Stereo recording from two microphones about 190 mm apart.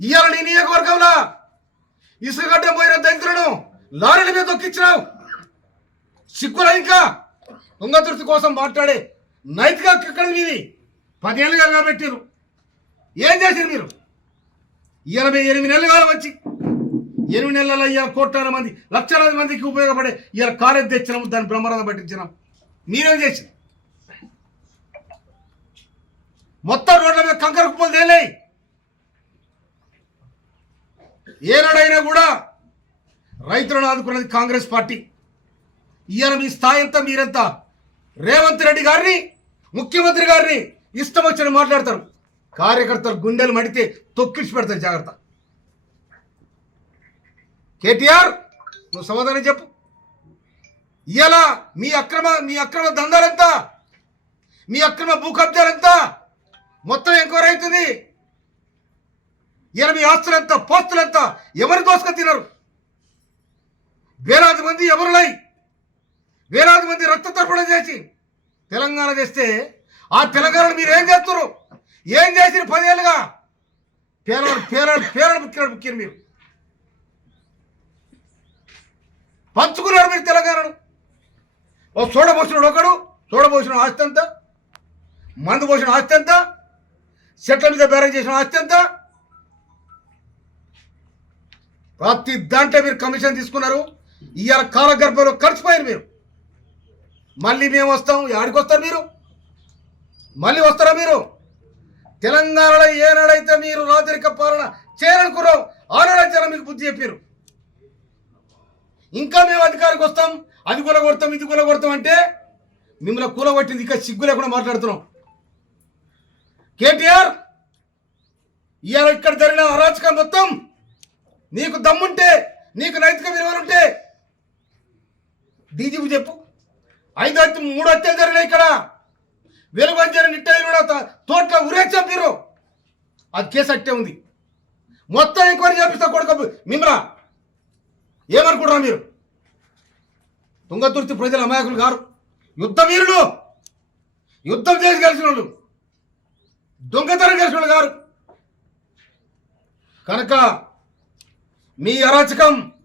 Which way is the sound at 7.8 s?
Centre (ahead or behind).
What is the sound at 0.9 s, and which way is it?
A man's voice, centre (ahead or behind).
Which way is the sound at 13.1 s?
5° right (ahead or behind).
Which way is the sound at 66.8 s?
5° right (ahead or behind).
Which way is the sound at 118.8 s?
Centre (ahead or behind).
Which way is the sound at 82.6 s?
10° right (ahead or behind).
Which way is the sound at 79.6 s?
5° right (ahead or behind).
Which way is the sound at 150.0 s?
Centre (ahead or behind).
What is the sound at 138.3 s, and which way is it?
A man's voice, 5° left (ahead or behind).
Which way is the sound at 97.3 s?
Centre (ahead or behind).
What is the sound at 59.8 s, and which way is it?
A man's voice, centre (ahead or behind).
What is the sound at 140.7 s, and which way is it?
A man's voice, centre (ahead or behind).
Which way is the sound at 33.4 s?
5° right (ahead or behind).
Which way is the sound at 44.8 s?
15° left (ahead or behind).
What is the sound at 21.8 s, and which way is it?
A man's voice, 5° right (ahead or behind).